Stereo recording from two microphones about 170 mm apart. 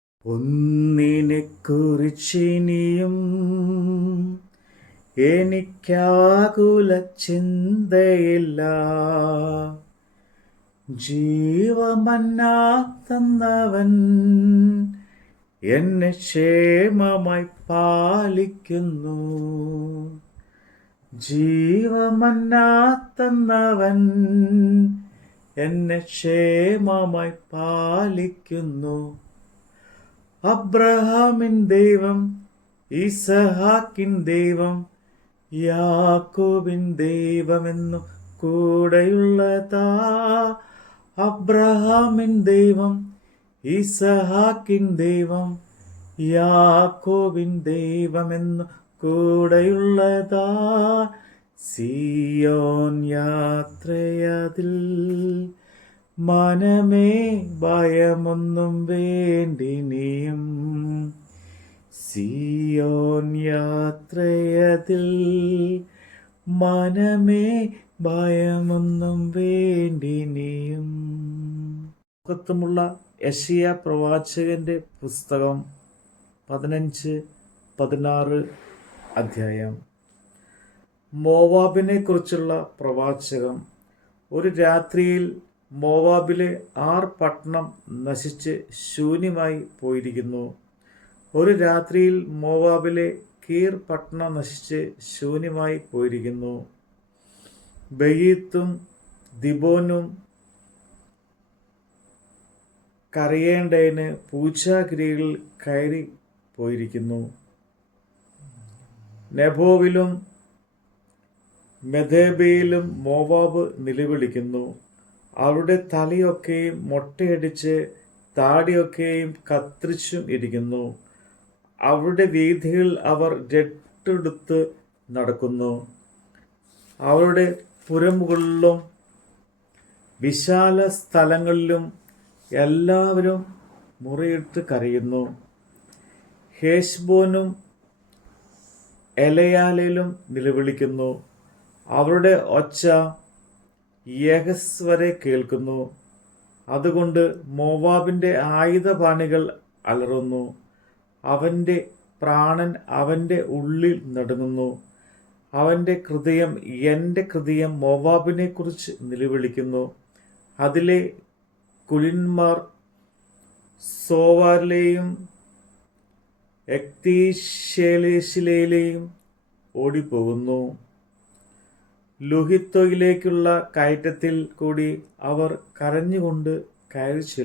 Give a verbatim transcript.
ഒന്നിനെക്കുറിച്ചിനിയും എനിക്കാകുല ചിന്തയില്ല. ജീവമന്നാ തന്നവൻ എന്നെ ക്ഷേമമായി പാലിക്കുന്നു. ജീവമന്നാ തന്നവൻ എന്നെ ക്ഷേമമായി പാലിക്കുന്നു. അബ്രഹാമിൻ ദൈവം, ഈസഹാക്കിൻ ദൈവം, യാക്കോബിൻ ദൈവമെന്നു കൂടെയുള്ളതാ. അബ്രഹാമിൻ ദൈവം, ഈസഹാക്കിൻ ദൈവം, യാക്കോബിൻ ദൈവമെന്നു കൂടെയുള്ളതാ. സിയോൻ യാത്രയതിൽ മനമേ ഭയമൊന്നും വേണ്ടിനിയും. സിയോൻ യാത്രയതിൽ മനമേ ഭയമൊന്നും വേണ്ടിനിയും. മുഖത്തുമുള്ള യെശയ്യാ പ്രവാചകന്റെ പുസ്തകം പതിനഞ്ച് പതിനാറ് അധ്യായം. മോവാബിനെ കുറിച്ചുള്ള പ്രവാചകം. ഒരു രാത്രിയിൽ മോവാബിലെ ആർ പട്ടണം നശിച്ച് ശൂന്യമായി പോയിരിക്കുന്നു. ഒരു രാത്രിയിൽ മോവാബിലെ കീർ പട്ടണം നശിച്ച് ശൂന്യമായി പോയിരിക്കുന്നു. ബെയീത്തും ദിബോനും കരയേണ്ടതിന് പൂജാഗിരികൾ കയറി പോയിരിക്കുന്നു. നെബോവിലും മെദേബയിലും മോവാബ് നിലവിളിക്കുന്നു. അവരുടെ തലയൊക്കെയും മൊട്ടയടിച്ച് താടിയൊക്കെയും കത്തിരിച്ചും ഇരിക്കുന്നു. അവരുടെ വീഥികൾ അവർ രട്ടെടുത്ത് നടക്കുന്നു. അവരുടെ പുരമുകളിലും വിശാല സ്ഥലങ്ങളിലും എല്ലാവരും മുറിയിട്ട് കരയുന്നു. ഹെശ്ബോനും എലയാലയിലും നിലവിളിക്കുന്നു. അവരുടെ ഒച്ച യഹസ് വരെ കേൾക്കുന്നു. അതുകൊണ്ട് മോവാബിൻ്റെ ആയുധപാണികൾ അലറുന്നു. അവൻ്റെ പ്രാണൻ അവൻ്റെ ഉള്ളിൽ നടുങ്ങുന്നു. അവൻ്റെ ഹൃദയം, എൻ്റെ ഹൃദയം മോവാബിനെ കുറിച്ച് നിലവിളിക്കുന്നു. അതിലെ കുലിന്മാർ സോവാറിലെയും എക്തീശേലേശിലെയും ഓടിപ്പോകുന്നു. ലുഹിത്തോയിലേക്കുള്ള കയറ്റത്തിൽ കൂടി അവർ കരഞ്ഞുകൊണ്ട് കയറി ചെല്ലുന്നു.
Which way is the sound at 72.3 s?
60° left (ahead or behind).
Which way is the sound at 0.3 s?
55° left (ahead or behind).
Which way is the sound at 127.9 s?
60° left (ahead or behind).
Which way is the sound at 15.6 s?
55° left (ahead or behind).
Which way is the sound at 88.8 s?
65° left (ahead or behind).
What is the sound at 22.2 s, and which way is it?
Mantra, 55° left (ahead or behind).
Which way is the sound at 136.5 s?
60° left (ahead or behind).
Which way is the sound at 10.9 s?
50° left (ahead or behind).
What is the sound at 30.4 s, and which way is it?
Mantra, 55° left (ahead or behind).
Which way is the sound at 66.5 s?
50° left (ahead or behind).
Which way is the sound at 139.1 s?
60° left (ahead or behind).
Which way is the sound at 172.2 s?
60° left (ahead or behind).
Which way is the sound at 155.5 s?
60° left (ahead or behind).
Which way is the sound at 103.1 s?
65° left (ahead or behind).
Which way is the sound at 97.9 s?
65° left (ahead or behind).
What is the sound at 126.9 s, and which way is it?
Speech, 70° left (ahead or behind).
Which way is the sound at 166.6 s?
60° left (ahead or behind).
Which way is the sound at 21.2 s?
60° left (ahead or behind).